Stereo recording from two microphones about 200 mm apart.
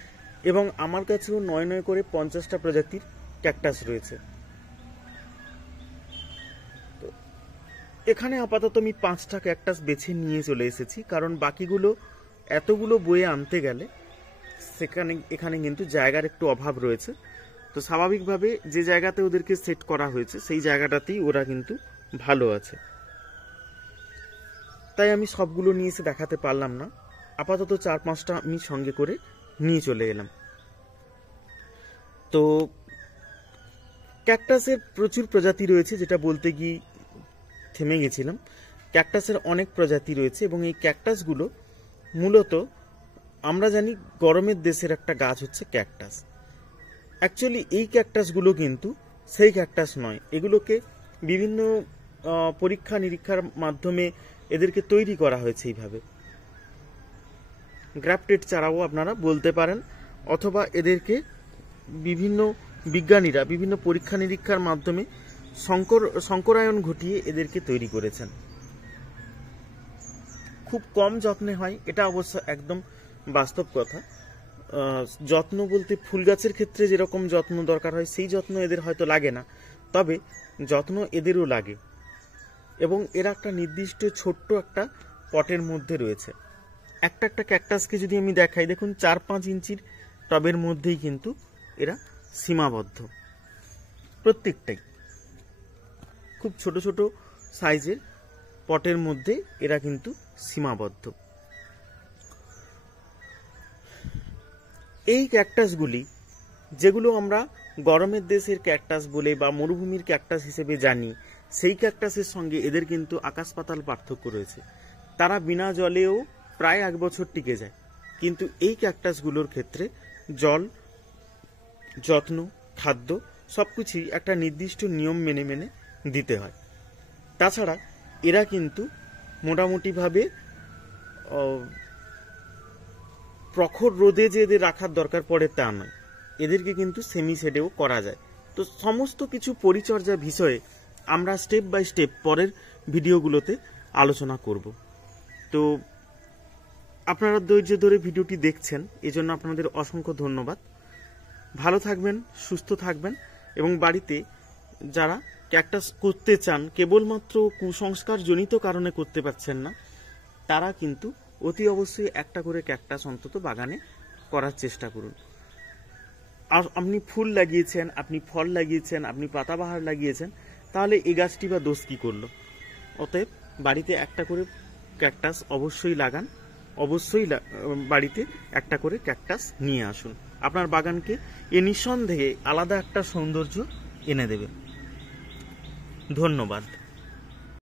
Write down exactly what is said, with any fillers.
এবং আমার কাছেও নয় নয় করে পঞ্চাশটা প্রজাতির ক্যাকটাস রয়েছে। তো এখানে আপাতত আমি পাঁচটা ক্যাকটাস বেছে নিয়ে চলে এসেছি, কারণ বাকিগুলো এতগুলো বয়ে আনতে গেলে সেখানে এখানে কিন্তু জায়গার একটু অভাব রয়েছে। তো স্বাভাবিকভাবে যে জায়গাতে ওদেরকে সেট করা হয়েছে সেই জায়গাটাতেই ওরা কিন্তু ভালো আছে, তাই আমি সবগুলো নিয়ে এসে দেখাতে পারলাম না। আপাতত চার পাঁচটা আমি সঙ্গে করে নিয়ে চলে এলাম। তো ক্যাকটাসের প্রচুর প্রজাতি রয়েছে, যেটা বলতে গিয়ে থেমে গেছিলাম। ক্যাকটাসের অনেক প্রজাতি রয়েছে এবং এই ক্যাকটাসগুলো মূলত আমরা জানি গরমের দেশের একটা গাছ হচ্ছে ক্যাকটাস। অ্যাকচুয়ালি এই ক্যাকটাসগুলো কিন্তু সেই ক্যাকটাস নয়, এগুলোকে বিভিন্ন পরীক্ষা নিরীক্ষার মাধ্যমে এদেরকে তৈরি করা হয়েছে এইভাবে। গ্রাফটেড চারাও আপনারা বলতে পারেন, অথবা এদেরকে বিভিন্ন বিজ্ঞানীরা বিভিন্ন পরীক্ষা নিরীক্ষার মাধ্যমে সংকর সংকরায়ন ঘটিয়ে এদেরকে তৈরি করেছেন। খুব কম যত্নে হয়, এটা অবশ্য একদম বাস্তব কথা। যত্ন বলতে ফুল গাছের ক্ষেত্রে যেরকম যত্ন দরকার হয় সেই যত্ন এদের হয়তো লাগে না, তবে যত্ন এদেরও লাগে এবং এরা একটা নির্দিষ্ট ছোট্ট একটা পটের মধ্যে রয়েছে। একটা একটা ক্যাকটাসকে যদি আমি দেখাই, দেখুন চার পাঁচ ইঞ্চির টবের মধ্যেই কিন্তু এরা সীমাবদ্ধ, প্রত্যেকটাই খুব ছোট ছোট সাইজের পটের মধ্যে এরা কিন্তু সীমাবদ্ধ। এই ক্যাকটাসগুলি যেগুলো আমরা গরমের দেশের ক্যাকটাস বলে বা মরুভূমির ক্যাকটাস হিসেবে জানি, সেই ক্যাকটাসের সঙ্গে এদের কিন্তু আকাশ পাতাল পার্থক্য রয়েছে। তারা বিনা জলেও প্রায় এক বছর টিকে যায়, কিন্তু এই ক্যাকটাসগুলোর ক্ষেত্রে জল, যত্ন, খাদ্য সবকিছুই একটা নির্দিষ্ট নিয়ম মেনে মেনে দিতে হয়। তাছাড়া এরা কিন্তু মোটামুটিভাবে প্রখর রোদে যে এদের রাখার দরকার পড়ে তা নয়, এদেরকে কিন্তু সেমি শেডেও করা যায়। তো সমস্ত কিছু পরিচর্যা বিষয়ে আমরা স্টেপ বাই স্টেপ পরের ভিডিওগুলোতে আলোচনা করব। তো আপনারা ধৈর্য ধরে ভিডিওটি দেখছেন, এজন্য আপনাদের অসংখ্য ধন্যবাদ। ভালো থাকবেন, সুস্থ থাকবেন এবং বাড়িতে যারা ক্যাকটাস করতে চান, কেবলমাত্র কুসংস্কার জনিত কারণে করতে পারছেন না, তারা কিন্তু অতি অবশ্যই একটা করে ক্যাকটাস অন্তত বাগানে করার চেষ্টা করুন। আর আপনি ফুল লাগিয়েছেন, আপনি ফল লাগিয়েছেন, আপনি পাতাবাহার লাগিয়েছেন, তাহলে এই গাছটি বা দোষ কী করলো? অতএব বাড়িতে একটা করে ক্যাকটাস অবশ্যই লাগান, অবশ্যই বাড়িতে একটা করে ক্যাকটাস নিয়ে আসুন। আপনার বাগানকে এ নিঃসন্দেহে আলাদা একটা সৌন্দর্য এনে দেবে। ধন্যবাদ।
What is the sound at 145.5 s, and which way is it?
Speech, 5° left (ahead or behind).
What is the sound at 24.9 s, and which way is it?
Speech, 10° left (ahead or behind).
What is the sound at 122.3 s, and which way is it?
Speech, 20° left (ahead or behind).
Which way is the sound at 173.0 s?
25° left (ahead or behind).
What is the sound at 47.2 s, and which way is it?
A man's voice, 20° left (ahead or behind).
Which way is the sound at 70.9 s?
10° left (ahead or behind).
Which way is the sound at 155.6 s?
25° left (ahead or behind).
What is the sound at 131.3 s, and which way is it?
Speech, 20° left (ahead or behind).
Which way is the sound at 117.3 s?
15° left (ahead or behind).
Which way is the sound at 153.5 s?
15° left (ahead or behind).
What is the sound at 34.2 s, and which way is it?
A man's voice, 10° left (ahead or behind).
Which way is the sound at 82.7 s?
10° left (ahead or behind).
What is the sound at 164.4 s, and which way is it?
Speech, 15° left (ahead or behind).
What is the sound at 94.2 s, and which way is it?
Speech, 15° left (ahead or behind).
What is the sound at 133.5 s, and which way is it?
Speech, 15° left (ahead or behind).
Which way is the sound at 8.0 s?
5° left (ahead or behind).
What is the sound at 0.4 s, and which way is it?
Speech, 15° left (ahead or behind).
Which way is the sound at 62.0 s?
20° left (ahead or behind).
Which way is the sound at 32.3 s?
20° left (ahead or behind).